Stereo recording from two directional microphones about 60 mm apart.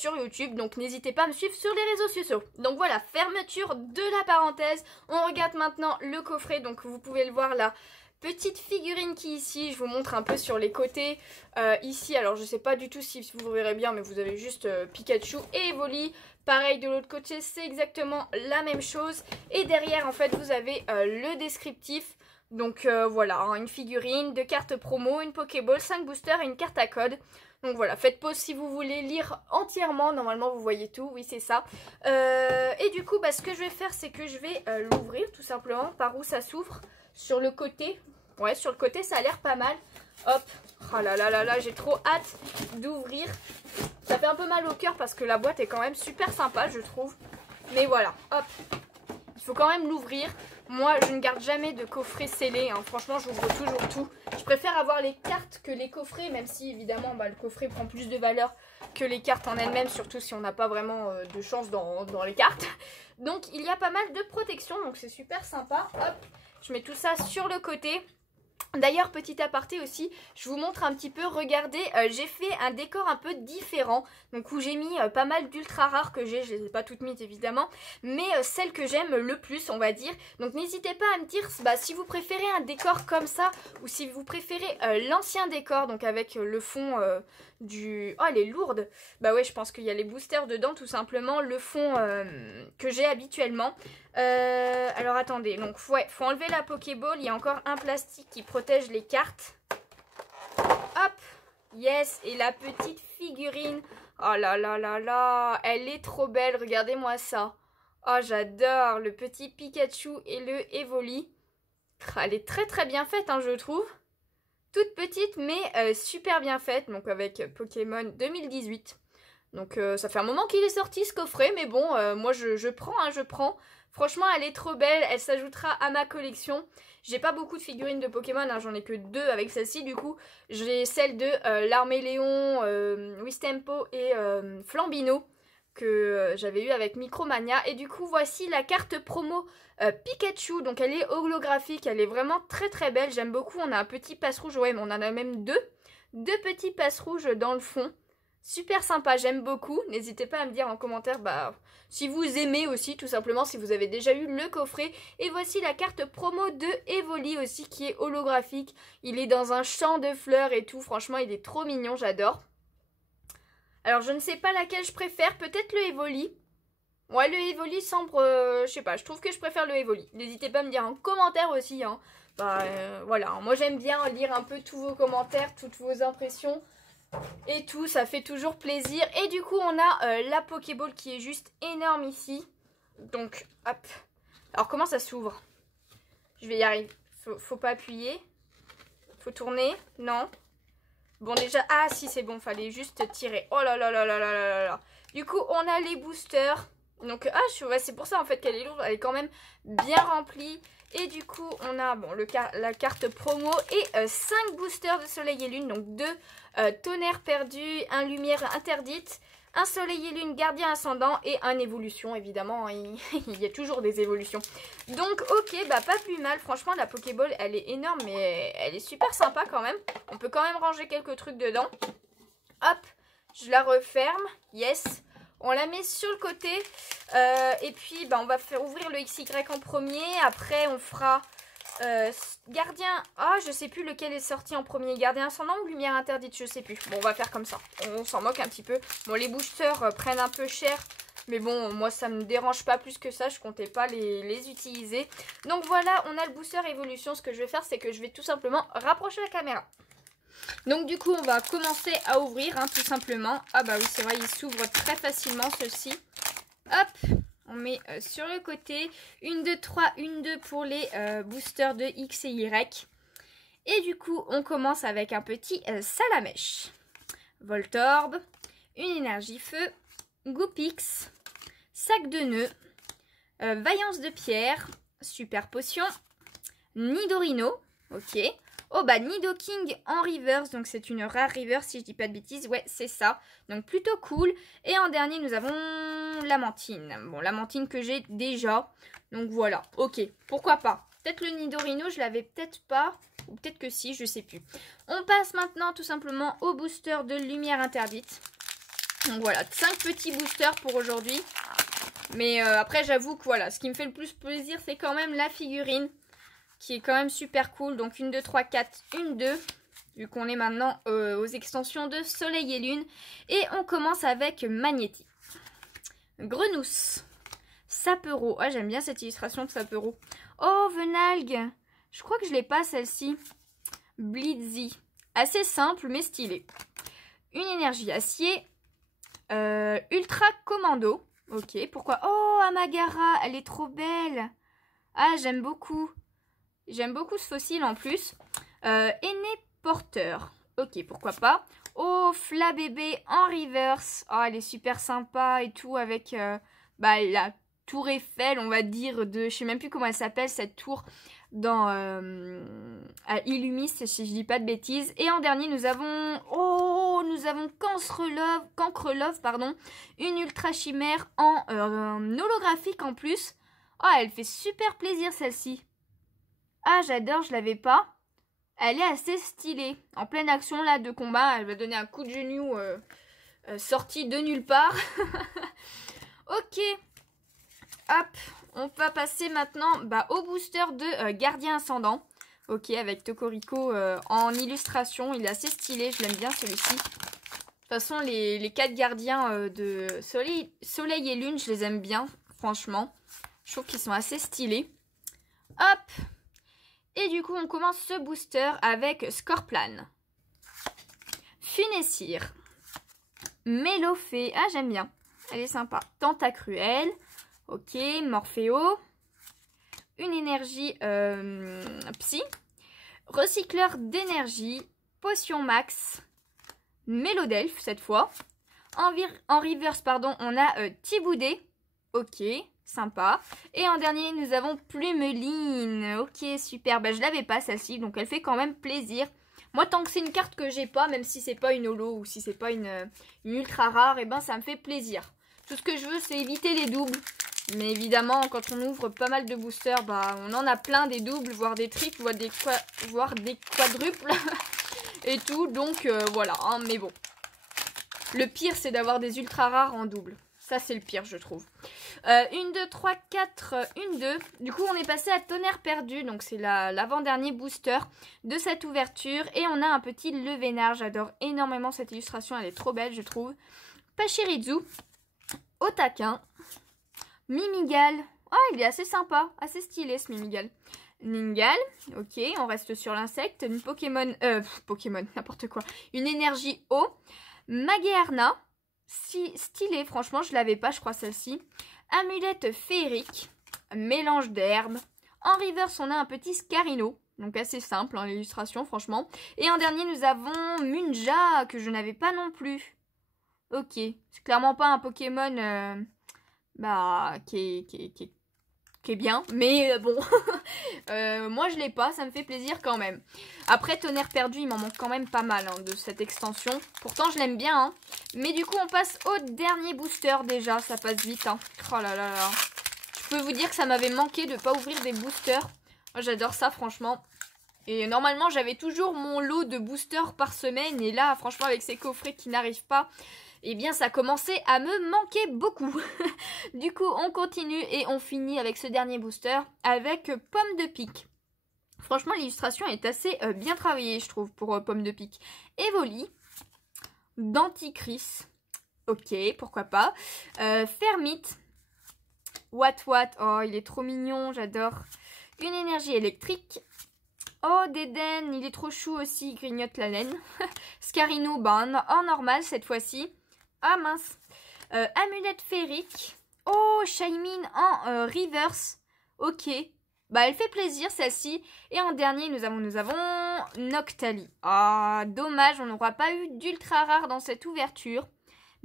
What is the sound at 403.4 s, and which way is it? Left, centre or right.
Speech, right.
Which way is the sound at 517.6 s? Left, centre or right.
Centre.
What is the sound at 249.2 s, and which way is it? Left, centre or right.
Speech, centre.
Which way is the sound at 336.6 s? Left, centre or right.
Centre.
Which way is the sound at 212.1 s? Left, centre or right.
Centre.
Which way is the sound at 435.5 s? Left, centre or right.
Centre.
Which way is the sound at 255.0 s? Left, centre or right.
Centre.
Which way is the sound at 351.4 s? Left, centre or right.
Centre.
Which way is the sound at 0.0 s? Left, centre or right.
Centre.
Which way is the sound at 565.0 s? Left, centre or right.
Centre.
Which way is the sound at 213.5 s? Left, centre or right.
Centre.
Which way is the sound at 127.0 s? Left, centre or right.
Centre.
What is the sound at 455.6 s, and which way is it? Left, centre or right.
A woman's voice, centre.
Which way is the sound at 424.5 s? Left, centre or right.
Centre.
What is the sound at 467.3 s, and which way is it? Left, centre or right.
A woman's voice, right.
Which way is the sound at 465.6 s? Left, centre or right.
Centre.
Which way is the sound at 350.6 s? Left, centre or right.
Centre.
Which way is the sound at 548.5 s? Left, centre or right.
Right.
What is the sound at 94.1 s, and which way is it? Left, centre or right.
A woman's voice, centre.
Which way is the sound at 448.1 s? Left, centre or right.
Centre.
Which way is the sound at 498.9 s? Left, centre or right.
Right.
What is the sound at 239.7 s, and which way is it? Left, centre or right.
Speech, right.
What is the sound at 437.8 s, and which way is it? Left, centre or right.
Speech, centre.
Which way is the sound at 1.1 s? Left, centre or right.
Centre.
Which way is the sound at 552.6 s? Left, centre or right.
Centre.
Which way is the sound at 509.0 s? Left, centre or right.
Centre.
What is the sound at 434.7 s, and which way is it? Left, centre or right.
Speech, centre.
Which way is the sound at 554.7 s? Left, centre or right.
Right.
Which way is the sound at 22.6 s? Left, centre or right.
Right.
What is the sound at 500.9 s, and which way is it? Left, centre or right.
Speech, centre.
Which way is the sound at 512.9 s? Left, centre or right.
Centre.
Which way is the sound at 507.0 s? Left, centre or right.
Centre.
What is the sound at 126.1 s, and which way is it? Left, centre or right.
A woman's voice, centre.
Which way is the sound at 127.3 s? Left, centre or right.
Centre.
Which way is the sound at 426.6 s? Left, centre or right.
Centre.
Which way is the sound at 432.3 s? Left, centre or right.
Centre.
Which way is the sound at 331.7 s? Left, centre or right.
Right.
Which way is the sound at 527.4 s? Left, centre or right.
Centre.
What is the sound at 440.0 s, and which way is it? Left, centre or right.
Speech, centre.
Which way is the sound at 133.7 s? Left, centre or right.
Right.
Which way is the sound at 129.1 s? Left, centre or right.
Centre.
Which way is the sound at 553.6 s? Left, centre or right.
Right.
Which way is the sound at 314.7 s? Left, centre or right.
Centre.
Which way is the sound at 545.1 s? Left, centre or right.
Right.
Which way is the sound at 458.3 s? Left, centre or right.
Centre.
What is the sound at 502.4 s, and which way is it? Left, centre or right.
Speech, centre.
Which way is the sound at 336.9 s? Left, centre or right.
Right.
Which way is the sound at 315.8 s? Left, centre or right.
Centre.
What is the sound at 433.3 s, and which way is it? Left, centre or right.
Speech, left.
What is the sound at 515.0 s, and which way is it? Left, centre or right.
Speech, right.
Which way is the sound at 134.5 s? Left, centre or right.
Centre.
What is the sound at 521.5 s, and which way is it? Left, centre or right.
A woman's voice, centre.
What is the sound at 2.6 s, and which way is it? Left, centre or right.
A woman's voice, centre.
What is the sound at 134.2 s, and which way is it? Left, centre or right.
A woman's voice, centre.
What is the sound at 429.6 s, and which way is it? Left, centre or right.
Speech, right.